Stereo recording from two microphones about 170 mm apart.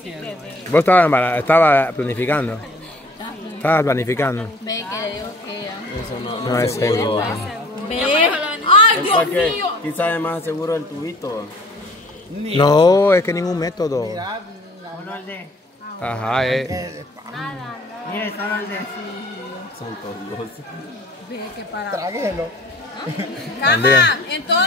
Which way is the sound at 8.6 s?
30° left (ahead or behind).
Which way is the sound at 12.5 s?
25° left (ahead or behind).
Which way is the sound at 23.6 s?
90° left.